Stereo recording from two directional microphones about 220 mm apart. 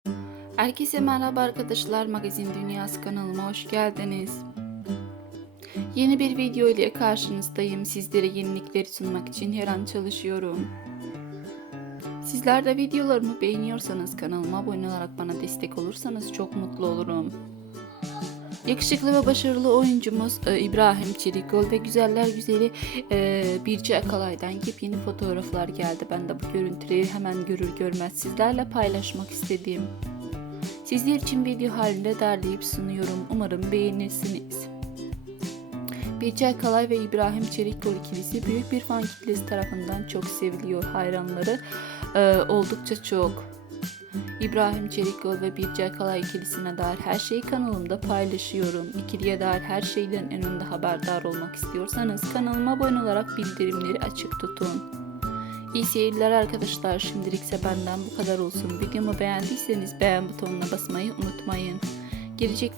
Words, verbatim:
Herkese merhaba arkadaşlar, Magazin Dünyası kanalıma hoş geldiniz. Yeni bir video ile karşınızdayım. Sizlere yenilikleri sunmak için her an çalışıyorum. Sizler de videolarımı beğeniyorsanız kanalıma abone olarak bana destek olursanız çok mutlu olurum. Yakışıklı ve başarılı oyuncumuz İbrahim Çelikkol ve güzeller güzeli Birce Akalay'dan yepyeni fotoğraflar geldi. Ben de bu görüntüleri hemen görür görmez sizlerle paylaşmak istedim. Sizler için video halinde derleyip sunuyorum. Umarım beğenirsiniz. Birce Akalay ve İbrahim Çelikkol ikilisi büyük bir fan kitlesi tarafından çok seviliyor. Hayranları e, oldukça çok. İbrahim Çelikkol ve Birce Akalay ikilisine dair her şeyi kanalımda paylaşıyorum. İkiliye dair her şeyden en önde haberdar olmak istiyorsanız kanalıma abone olarak bildirimleri açık tutun. İyi seyirler arkadaşlar. Şimdilikse benden bu kadar olsun. Videomu beğendiyseniz beğen butonuna basmayı unutmayın. Gelecek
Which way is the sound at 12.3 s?
45° right (ahead or behind).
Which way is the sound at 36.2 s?
35° right (ahead or behind).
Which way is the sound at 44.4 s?
40° right (ahead or behind).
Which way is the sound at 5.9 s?
40° right (ahead or behind).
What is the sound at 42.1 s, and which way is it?
Speech, 40° right (ahead or behind).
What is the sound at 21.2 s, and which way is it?
Speech, 45° right (ahead or behind).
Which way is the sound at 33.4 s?
40° right (ahead or behind).